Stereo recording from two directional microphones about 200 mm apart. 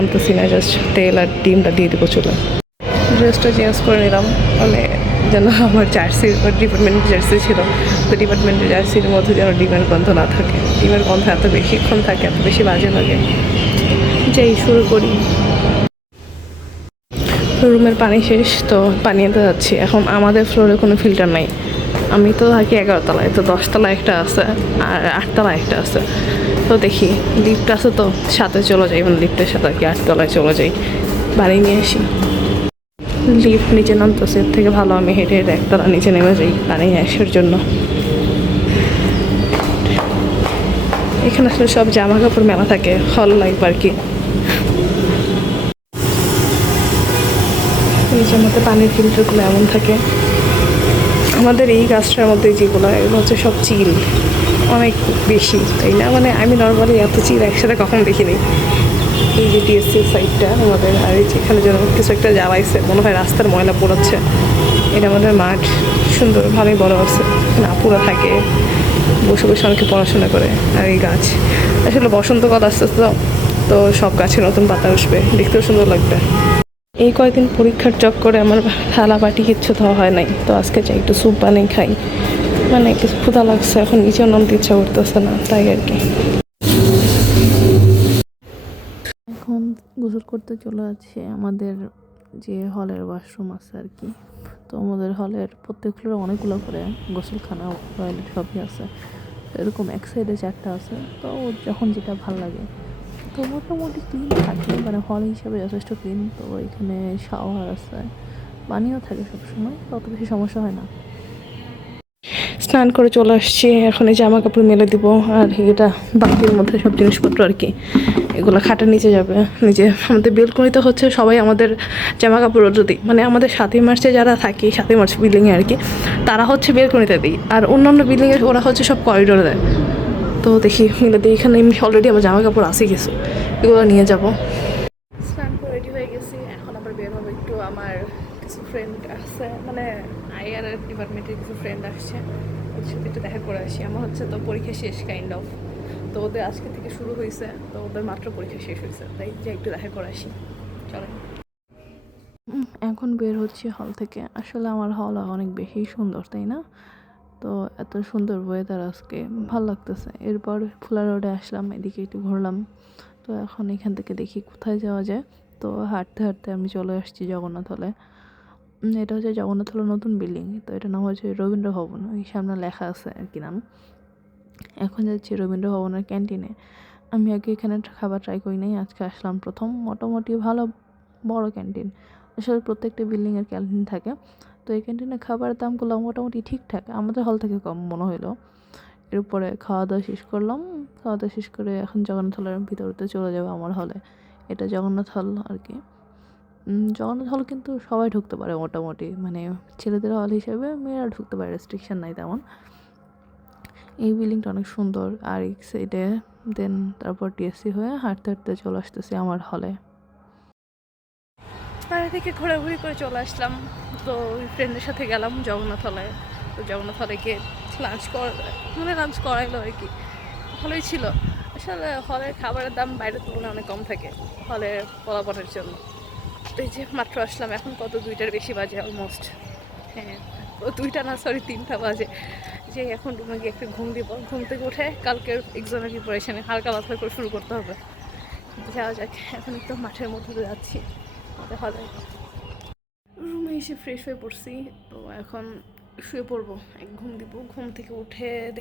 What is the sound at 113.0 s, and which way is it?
Speech, centre (ahead or behind).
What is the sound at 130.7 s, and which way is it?
A woman's voice, 20° right (ahead or behind).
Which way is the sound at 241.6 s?
Centre (ahead or behind).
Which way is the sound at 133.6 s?
Centre (ahead or behind).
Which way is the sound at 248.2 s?
Centre (ahead or behind).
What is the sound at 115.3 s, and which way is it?
A woman's voice, 5° right (ahead or behind).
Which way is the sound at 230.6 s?
Centre (ahead or behind).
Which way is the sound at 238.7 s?
Centre (ahead or behind).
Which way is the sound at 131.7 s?
Centre (ahead or behind).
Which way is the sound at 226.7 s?
5° right (ahead or behind).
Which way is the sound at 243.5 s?
10° right (ahead or behind).